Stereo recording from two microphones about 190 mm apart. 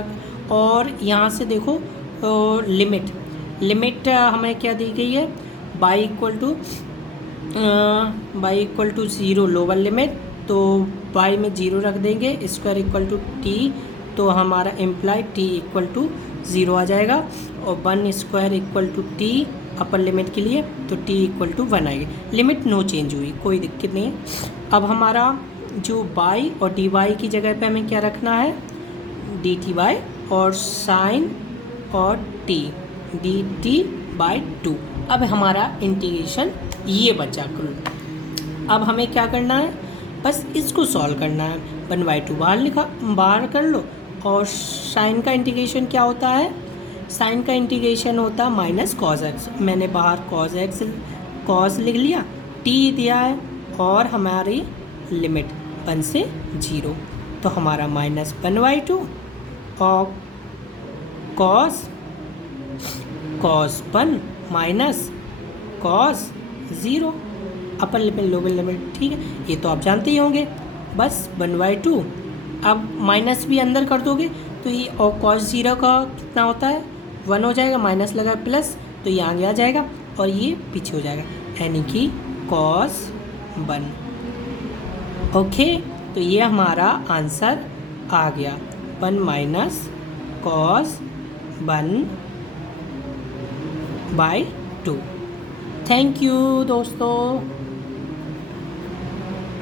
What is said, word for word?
और यहाँ से देखो लिमिट लिमिट हमें क्या दी गई है, by equal two by equal to zero lower limit, तो बाई में ज़ीरो रख देंगे, स्क्वायर इक्वल टू टी, तो हमारा imply T equal to zero आ जाएगा, और one square equal to T upper limit के लिए, तो टी इक्वल टू वन आएगी। लिमिट नो चेंज हुई, कोई दिक्कत नहीं है। अब हमारा जो बाई और डी वाई की जगह पे हमें क्या रखना है, डी टी वाई और साइन और T D T by two. अब हमारा इंटीग्रेशन ये बचा कुल। अब हमें क्या करना है, बस इसको सॉल्व करना है। वन बाई टू बाहर लिखा, बाहर कर लो, और साइन का इंटीग्रेशन क्या होता है, साइन का इंटीग्रेशन होता है माइनस कॉस एक्स। मैंने बाहर कॉस एक्स कॉस लिख लिया, टी दिया है, और हमारी लिमिट वन से जीरो, तो हमारा माइनस वन बाई टू और cos cos one minus cos zero upper limit lower limit, ठीक है, ये तो आप जानते ही होंगे। बस वन बाई टू, अब माइनस भी अंदर कर दोगे तो ये, और कॉस ज़ीरो का कितना होता है, वन हो जाएगा, माइनस लगा प्लस, तो ये आगे आ जाएगा और ये पीछे हो जाएगा, यानी कि कॉस वन। ओके, तो ये हमारा आंसर आ गया, one minus cos one by two. Thank you दोस्तों।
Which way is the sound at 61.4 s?
35° left (ahead or behind).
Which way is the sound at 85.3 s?
35° left (ahead or behind).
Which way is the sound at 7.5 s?
35° left (ahead or behind).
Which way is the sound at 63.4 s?
35° left (ahead or behind).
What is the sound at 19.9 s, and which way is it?
A woman's voice, 35° left (ahead or behind).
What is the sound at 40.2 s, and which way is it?
A woman's voice, 35° left (ahead or behind).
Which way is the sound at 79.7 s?
35° left (ahead or behind).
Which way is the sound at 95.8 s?
30° left (ahead or behind).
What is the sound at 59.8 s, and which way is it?
A woman's voice, 35° left (ahead or behind).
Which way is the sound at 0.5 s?
35° left (ahead or behind).